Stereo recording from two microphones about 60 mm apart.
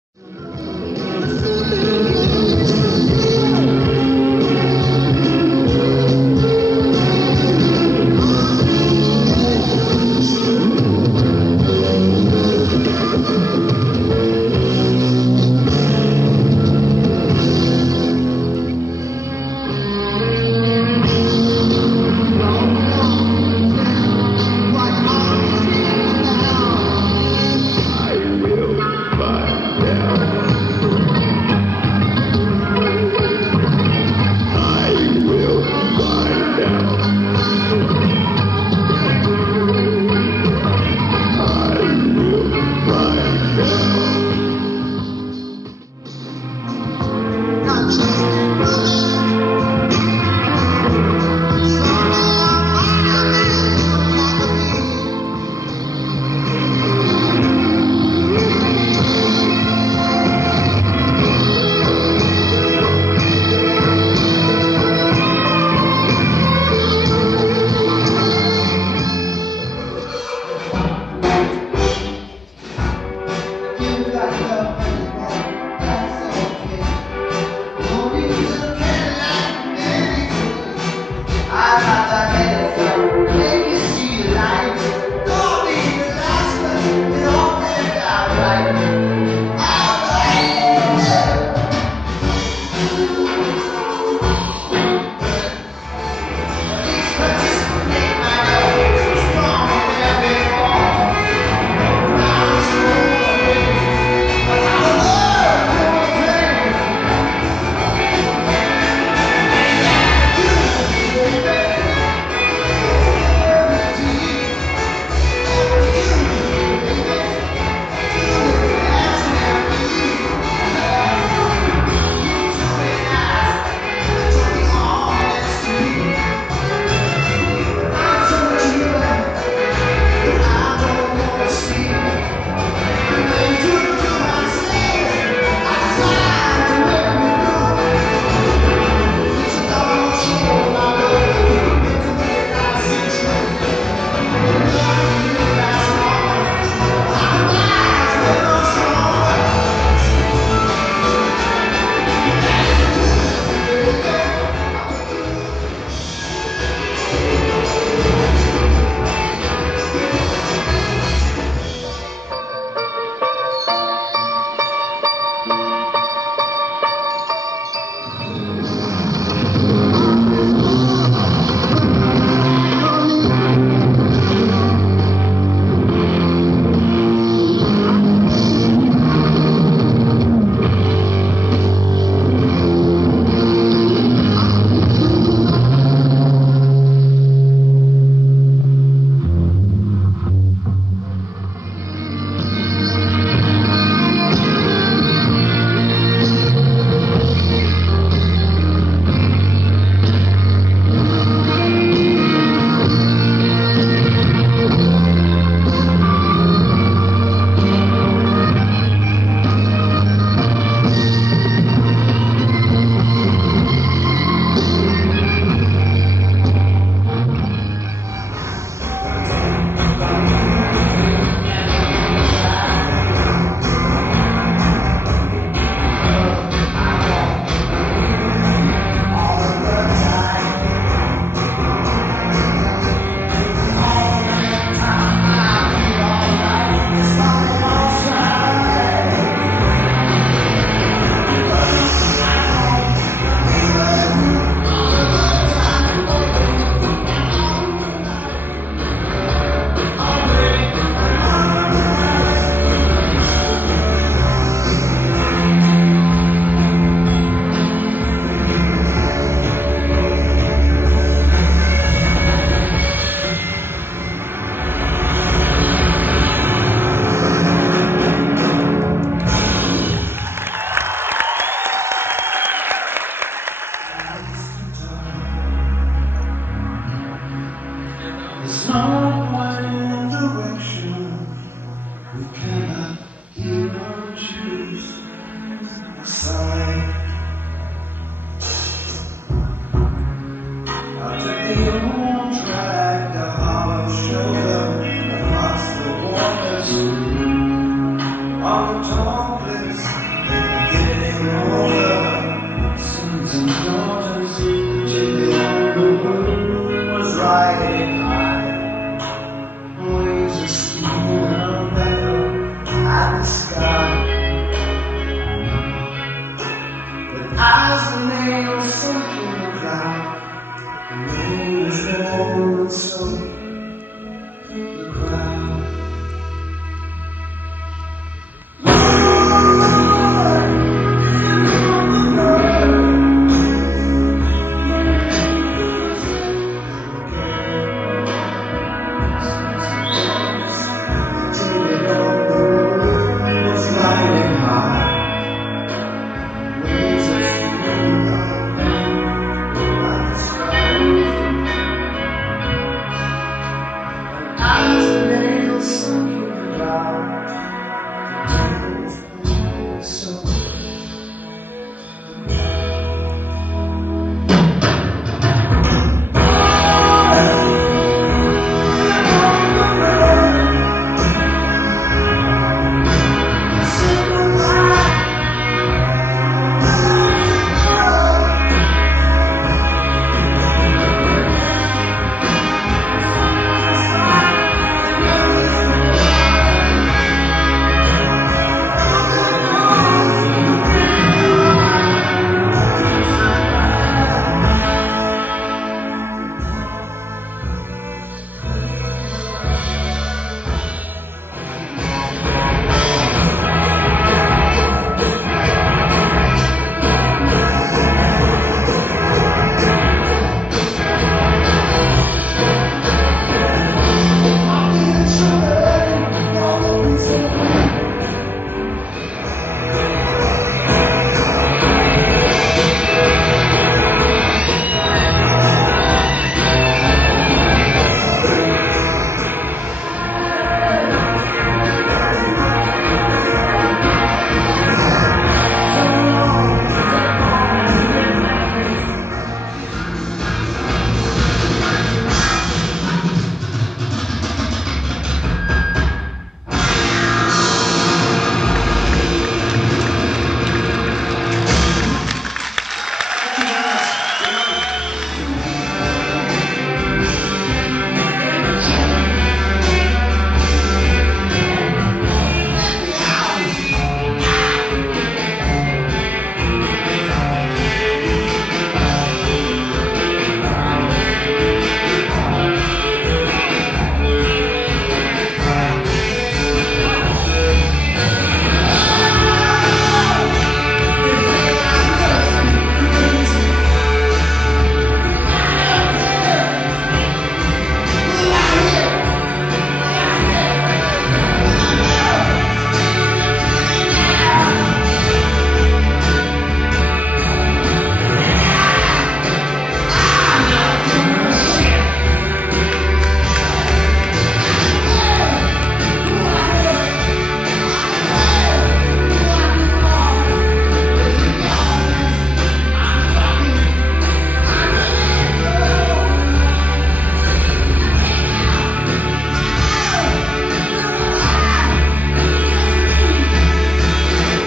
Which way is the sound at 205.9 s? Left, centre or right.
Right.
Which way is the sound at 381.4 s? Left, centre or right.
Right.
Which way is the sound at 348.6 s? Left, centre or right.
Right.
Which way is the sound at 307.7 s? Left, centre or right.
Right.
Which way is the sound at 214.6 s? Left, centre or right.
Right.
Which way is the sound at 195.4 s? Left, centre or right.
Right.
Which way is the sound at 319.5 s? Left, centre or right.
Right.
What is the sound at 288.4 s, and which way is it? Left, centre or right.
Music, right.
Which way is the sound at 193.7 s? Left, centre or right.
Right.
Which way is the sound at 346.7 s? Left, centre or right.
Centre.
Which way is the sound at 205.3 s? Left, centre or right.
Right.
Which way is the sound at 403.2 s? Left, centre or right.
Right.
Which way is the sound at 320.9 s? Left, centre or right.
Right.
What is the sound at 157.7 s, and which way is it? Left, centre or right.
Music, centre.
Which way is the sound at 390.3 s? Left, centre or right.
Right.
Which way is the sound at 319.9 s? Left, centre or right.
Right.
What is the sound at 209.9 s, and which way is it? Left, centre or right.
Music, right.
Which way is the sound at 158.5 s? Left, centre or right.
Centre.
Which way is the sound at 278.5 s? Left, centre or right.
Right.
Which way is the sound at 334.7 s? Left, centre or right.
Right.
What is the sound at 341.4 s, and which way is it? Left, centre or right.
Music, right.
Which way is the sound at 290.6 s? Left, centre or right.
Right.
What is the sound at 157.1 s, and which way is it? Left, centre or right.
Music, centre.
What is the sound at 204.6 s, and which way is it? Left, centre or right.
Music, right.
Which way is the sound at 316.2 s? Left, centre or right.
Right.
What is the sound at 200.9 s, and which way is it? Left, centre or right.
Music, right.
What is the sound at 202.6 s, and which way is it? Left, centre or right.
Music, right.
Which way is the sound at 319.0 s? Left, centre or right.
Right.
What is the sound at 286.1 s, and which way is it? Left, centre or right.
Mantra, right.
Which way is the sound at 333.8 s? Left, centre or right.
Right.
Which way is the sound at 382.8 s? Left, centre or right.
Right.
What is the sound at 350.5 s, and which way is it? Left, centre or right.
Music, right.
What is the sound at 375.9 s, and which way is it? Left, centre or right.
Music, right.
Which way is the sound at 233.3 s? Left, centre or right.
Right.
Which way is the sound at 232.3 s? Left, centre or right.
Right.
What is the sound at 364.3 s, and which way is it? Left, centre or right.
Music, centre.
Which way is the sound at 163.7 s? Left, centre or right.
Right.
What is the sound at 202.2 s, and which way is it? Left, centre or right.
Music, right.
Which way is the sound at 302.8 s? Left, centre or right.
Right.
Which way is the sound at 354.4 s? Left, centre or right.
Right.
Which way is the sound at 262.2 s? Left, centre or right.
Right.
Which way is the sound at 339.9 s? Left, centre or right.
Centre.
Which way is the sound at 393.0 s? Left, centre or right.
Right.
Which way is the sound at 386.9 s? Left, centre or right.
Centre.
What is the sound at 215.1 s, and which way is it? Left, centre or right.
Music, right.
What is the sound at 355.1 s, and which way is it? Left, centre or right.
Music, right.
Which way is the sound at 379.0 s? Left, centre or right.
Right.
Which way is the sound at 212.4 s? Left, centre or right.
Right.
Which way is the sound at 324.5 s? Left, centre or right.
Right.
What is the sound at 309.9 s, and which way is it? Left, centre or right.
Music, right.